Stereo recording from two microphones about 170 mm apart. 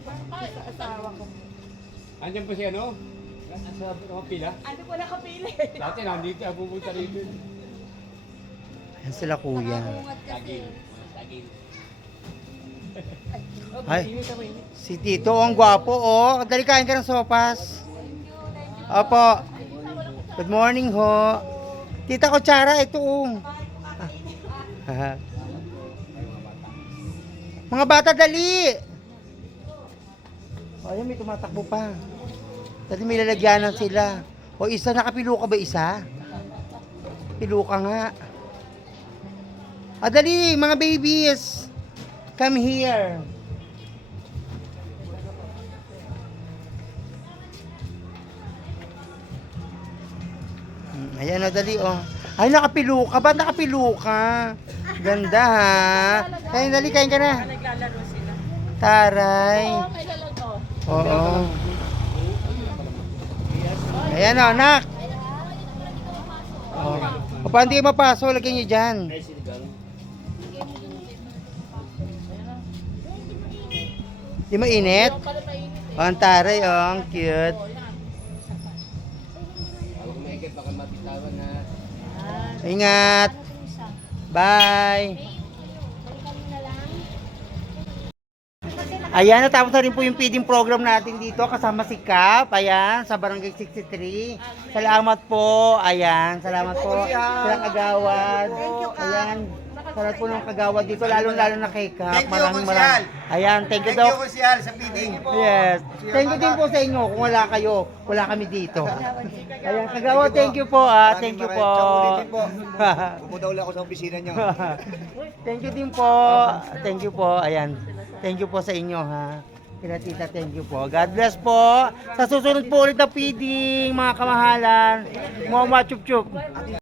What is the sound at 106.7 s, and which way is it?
Speech, centre (ahead or behind).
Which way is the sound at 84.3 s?
Centre (ahead or behind).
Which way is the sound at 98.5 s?
15° left (ahead or behind).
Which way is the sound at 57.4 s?
90° right.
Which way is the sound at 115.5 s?
Centre (ahead or behind).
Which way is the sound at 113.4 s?
50° left (ahead or behind).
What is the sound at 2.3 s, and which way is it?
Speech, 45° left (ahead or behind).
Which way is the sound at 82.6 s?
Centre (ahead or behind).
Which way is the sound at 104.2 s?
15° left (ahead or behind).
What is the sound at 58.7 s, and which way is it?
Speech, 5° right (ahead or behind).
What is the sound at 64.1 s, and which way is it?
Speech, centre (ahead or behind).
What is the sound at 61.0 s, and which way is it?
Speech, 15° left (ahead or behind).